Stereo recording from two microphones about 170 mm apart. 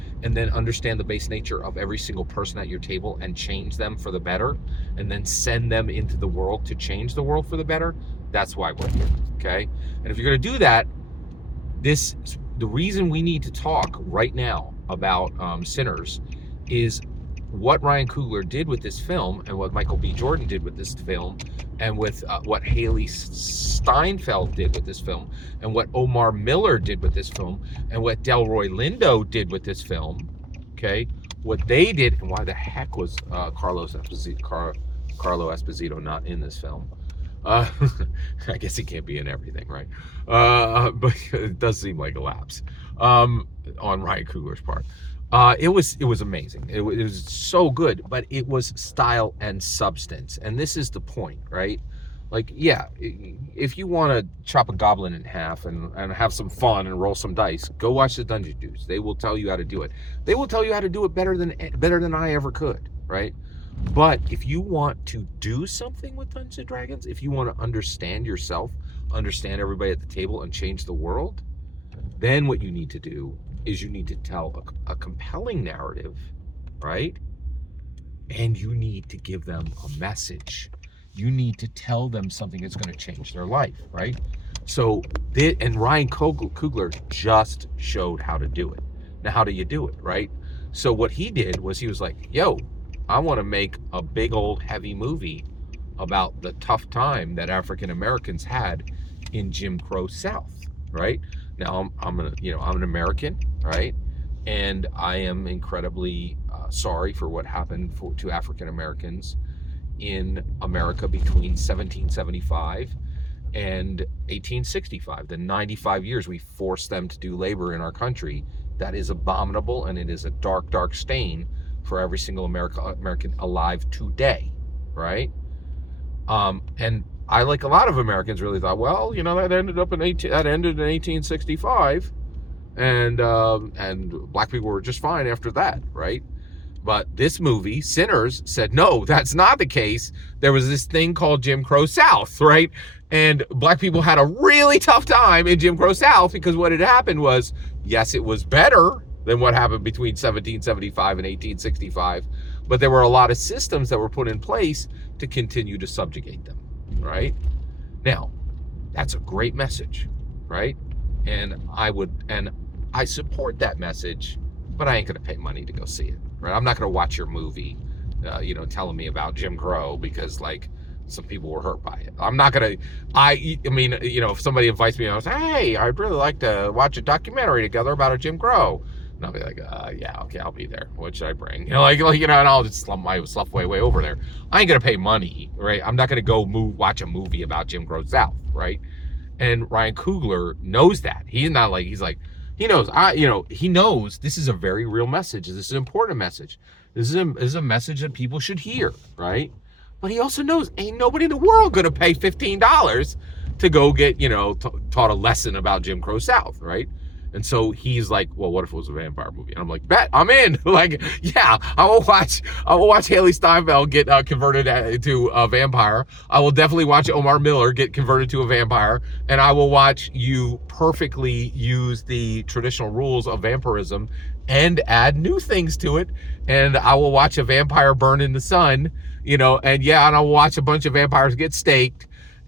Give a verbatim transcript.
and then understand the base nature of every single person at your table and change them for the better, and then send them into the world to change the world for the better, that's why we're here, okay? And if you're going to do that, this the reason we need to talk right now about um, Sinners is what Ryan Coogler did with this film, and what Michael B. Jordan did with this film, and with uh, what Haley Steinfeld did with this film, and what Omar Miller did with this film, and what Delroy Lindo did with this film, okay? What they did, and why the heck was uh, Carlos Esposito, Car, Carlo Esposito not in this film? Uh, I guess he can't be in everything, right? Uh, but it does seem like a lapse um, on Ryan Coogler's part. Uh, it was it was amazing. It was, it was so good, but it was style and substance, and this is the point, right? Like, yeah, if you want to chop a goblin in half and, and have some fun and roll some dice, go watch the Dungeon Dudes. They will tell you how to do it. They will tell you how to do it better than better than I ever could, right? But if you want to do something with Dungeons and Dragons, if you want to understand yourself, understand everybody at the table, and change the world, then what you need to do is you need to tell a, a compelling narrative, right? And you need to give them a message. You need to tell them something that's going to change their life, right? So, they, and Ryan Coogler just showed how to do it. Now, how do you do it, right? So what he did was he was like, yo, I want to make a big old heavy movie about the tough time that African Americans had in Jim Crow South, right? Now I'm, I'm an, you know, I'm an American, right? And I am incredibly uh, sorry for what happened for, to African Americans in America between seventeen seventy-five and eighteen sixty-five. The ninety-five years we forced them to do labor in our country. That is abominable, and it is a dark, dark stain for every single America, American alive today, right? Um, and I, like a lot of Americans, really thought, well, you know, that ended up in eighteen, that ended in eighteen sixty-five, and um, and black people were just fine after that, right? But this movie, Sinners, said no, that's not the case. There was this thing called Jim Crow South, right? And black people had a really tough time in Jim Crow South because what had happened was, yes, it was better than what happened between seventeen seventy-five and eighteen sixty-five, but there were a lot of systems that were put in place to continue to subjugate them, right? Now, that's a great message, right? And I would, and I support that message, but I ain't gonna pay money to go see it, right? I'm not gonna watch your movie, uh, you know, telling me about Jim Crow because, like, some people were hurt by it. I'm not gonna, I, I mean, you know, if somebody invites me, I was, hey, I'd really like to watch a documentary together about a Jim Crow. And I'll be like, uh, yeah, okay, I'll be there. What should I bring? You know, like, like you know, and I'll just slump my slough way, way over there. I ain't gonna pay money, right? I'm not gonna go move, watch a movie about Jim Crow South, right? And Ryan Coogler knows that. He's not like, he's like, he knows, I, you know, he knows this is a very real message. This is an important message. This is a, this is a message that people should hear, right? But he also knows ain't nobody in the world gonna pay fifteen dollars to go get, you know, t- taught a lesson about Jim Crow South, right? And so he's like, well, what if it was a vampire movie? And I'm like, bet, I'm in. Like, yeah, I will watch, I will watch Haley Steinfeld get uh, converted to a vampire. I will definitely watch Omar Miller get converted to a vampire. And I will watch you perfectly use the traditional rules of vampirism and add new things to it. And I will watch a vampire burn in the sun, you know, and yeah, and I'll watch a bunch of vampires get staked.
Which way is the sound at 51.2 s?
15° left (ahead or behind).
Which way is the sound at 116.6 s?
15° left (ahead or behind).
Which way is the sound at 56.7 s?
20° left (ahead or behind).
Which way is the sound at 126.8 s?
15° left (ahead or behind).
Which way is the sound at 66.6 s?
15° left (ahead or behind).